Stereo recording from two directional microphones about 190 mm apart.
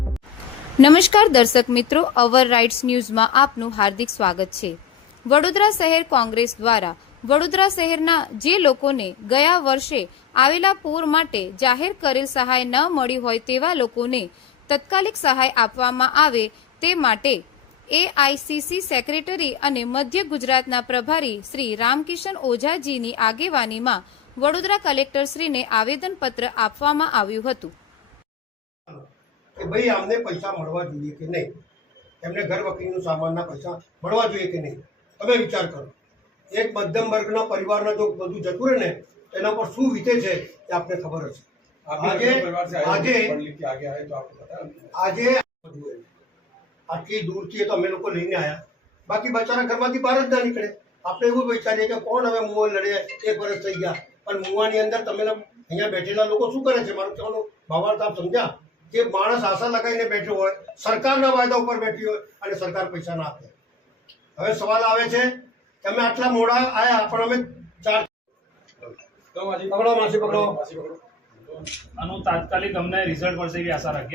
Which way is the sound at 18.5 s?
30° left (ahead or behind).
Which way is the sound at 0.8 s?
30° left (ahead or behind).